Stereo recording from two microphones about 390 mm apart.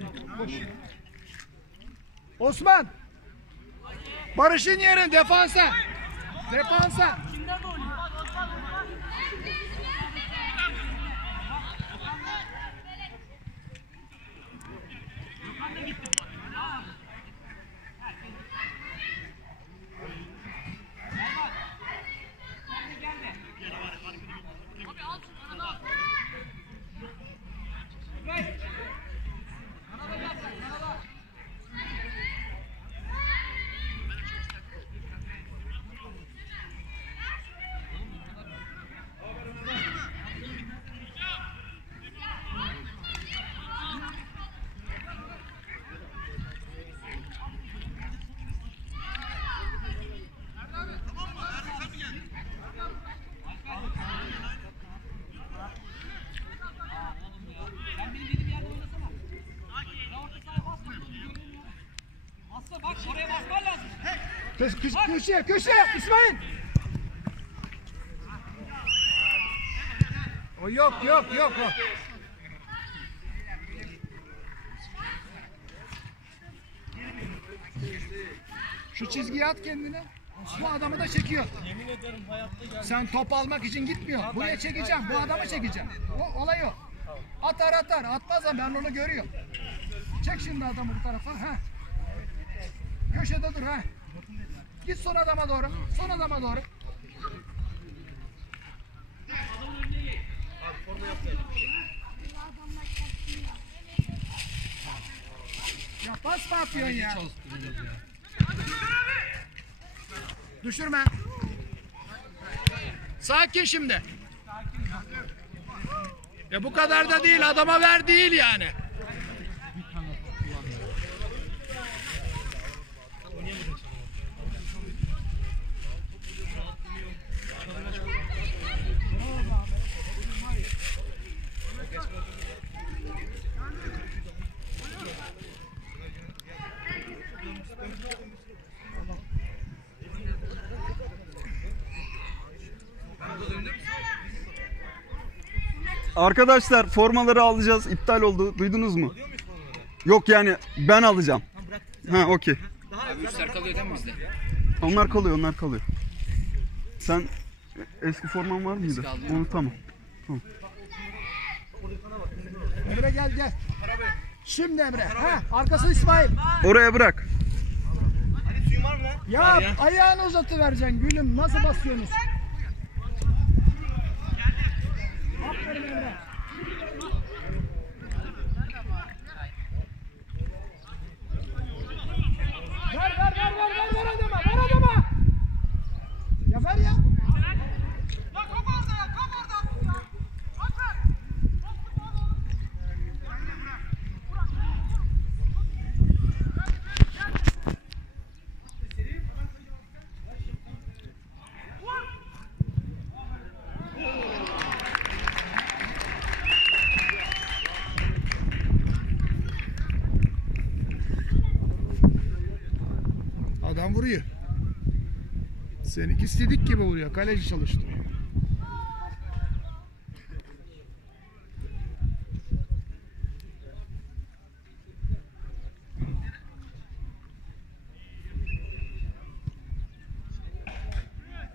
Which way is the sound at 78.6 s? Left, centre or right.
Right.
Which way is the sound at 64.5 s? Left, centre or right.
Left.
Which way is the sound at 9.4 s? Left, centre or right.
Right.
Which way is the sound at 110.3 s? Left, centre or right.
Centre.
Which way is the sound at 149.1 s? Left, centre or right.
Right.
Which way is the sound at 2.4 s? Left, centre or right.
Centre.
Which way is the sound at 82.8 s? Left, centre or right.
Right.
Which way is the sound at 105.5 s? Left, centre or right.
Right.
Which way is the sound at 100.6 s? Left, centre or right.
Right.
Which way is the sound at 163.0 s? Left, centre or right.
Centre.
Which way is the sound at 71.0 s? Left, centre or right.
Centre.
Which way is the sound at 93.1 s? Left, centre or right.
Right.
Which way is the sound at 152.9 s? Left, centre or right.
Right.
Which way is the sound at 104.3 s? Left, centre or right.
Right.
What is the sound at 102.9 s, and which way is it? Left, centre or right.
Boat, right.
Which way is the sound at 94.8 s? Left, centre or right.
Right.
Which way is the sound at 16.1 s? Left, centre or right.
Centre.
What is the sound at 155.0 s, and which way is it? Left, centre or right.
A man's voice, centre.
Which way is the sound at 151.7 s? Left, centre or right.
Right.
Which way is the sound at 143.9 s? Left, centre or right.
Centre.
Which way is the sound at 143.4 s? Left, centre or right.
Right.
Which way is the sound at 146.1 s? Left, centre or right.
Centre.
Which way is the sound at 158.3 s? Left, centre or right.
Centre.